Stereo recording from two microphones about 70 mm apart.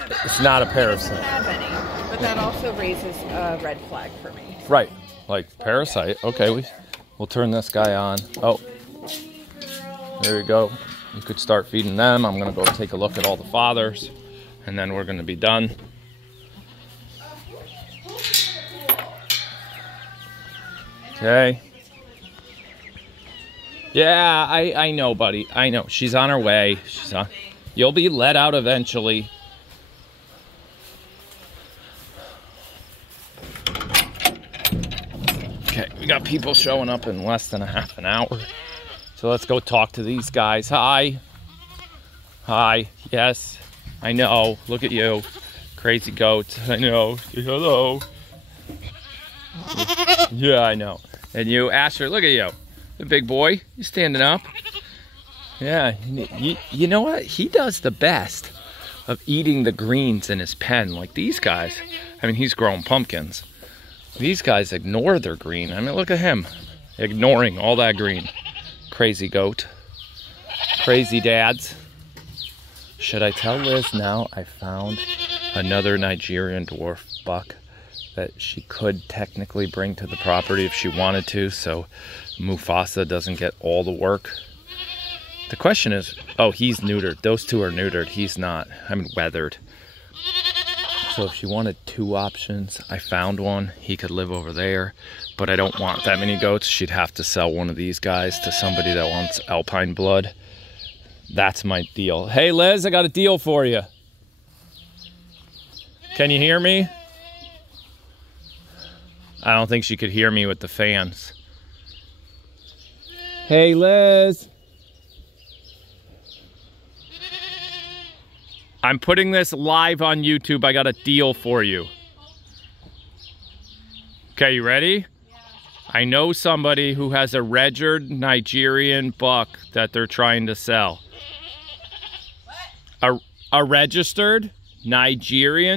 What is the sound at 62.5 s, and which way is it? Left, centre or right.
Speech, centre.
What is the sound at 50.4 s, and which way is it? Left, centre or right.
Speech, right.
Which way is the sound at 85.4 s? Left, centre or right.
Centre.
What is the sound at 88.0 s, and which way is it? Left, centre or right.
Speech, right.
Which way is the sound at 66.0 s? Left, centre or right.
Right.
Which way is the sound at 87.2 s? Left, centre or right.
Right.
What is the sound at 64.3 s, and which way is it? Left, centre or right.
Speech, right.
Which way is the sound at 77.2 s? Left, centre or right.
Right.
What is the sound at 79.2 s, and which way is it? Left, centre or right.
Speech, right.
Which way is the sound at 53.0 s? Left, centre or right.
Right.